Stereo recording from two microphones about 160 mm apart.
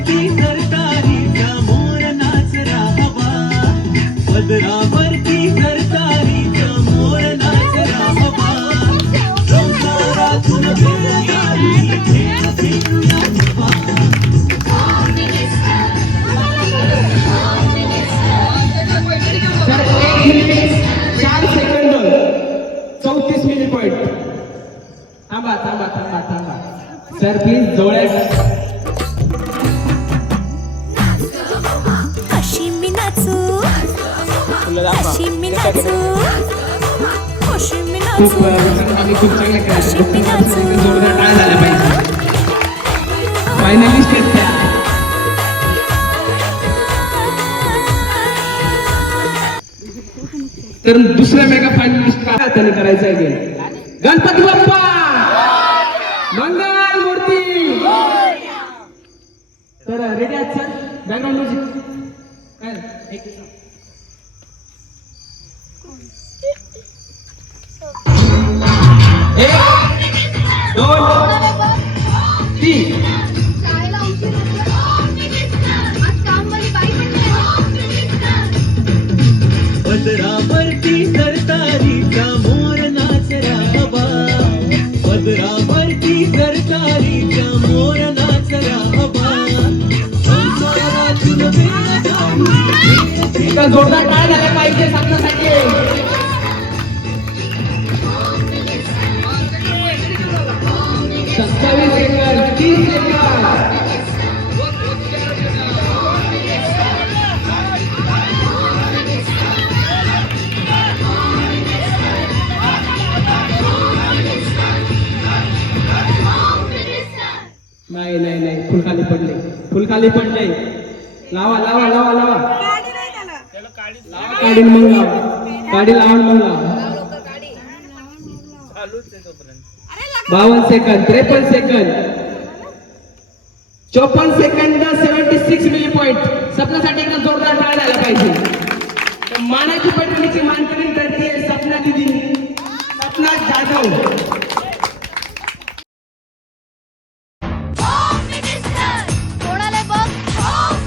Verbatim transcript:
चार सेकंद चौतीस milli point. थांबा थांबा थांबा थांबा सर प्लीज जोड्या. अशी मी नाचू अशी मी नाचू अशी मी नाचू अशी मी नाचू. जोरदार टाळ झाला पाहिजे. फायनलिस्ट आहेत त्या. तर दुसऱ्या मेगा फायनलिस्ट काय त्याने करायचं आहे गेम. गणपती बाप्पा मंगल मूर्ती. तर रेडी आहेत सर. बॅकग्राऊंड म्युझिक काय एक दोन तीन. पदरावरती सरतारीचा मोर नाचरा हवा. पदरावरती सरतारीचा मोर नाचरा हवा. जोरदार काय झालं पाहिजे सांगण्यासाठी. सत्तावीस सेकंद तीस सेकंद. नाही नाही नाही फुलखाली पडले फुलखाली पडले. लावा लावा लावा लावा काढी मग लावा काढी लावून मग लावा. बावन्न सेकंद त्रेपन्न सेकंद चौपन्न second seventy six milli point. सपनासाठी एकदा जोरदार टाळ झाला पाहिजे. मानाची पैठणीची मानकरी ठरते सपना दिदी सपना जाधव.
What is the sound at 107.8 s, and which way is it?
Music, 75° left (ahead or behind).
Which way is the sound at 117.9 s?
90° left.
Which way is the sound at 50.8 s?
65° left (ahead or behind).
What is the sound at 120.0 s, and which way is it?
A man's voice, 80° left.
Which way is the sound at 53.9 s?
85° left.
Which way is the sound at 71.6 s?
55° left (ahead or behind).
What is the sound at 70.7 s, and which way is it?
Speech, 35° left (ahead or behind).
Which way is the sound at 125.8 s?
85° left.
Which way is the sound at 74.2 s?
65° left (ahead or behind).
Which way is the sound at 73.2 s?
80° left.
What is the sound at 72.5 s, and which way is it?
Music, 65° left (ahead or behind).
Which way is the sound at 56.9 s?
25° left (ahead or behind).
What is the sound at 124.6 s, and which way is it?
A man's voice, 75° left (ahead or behind).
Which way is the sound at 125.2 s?
65° left (ahead or behind).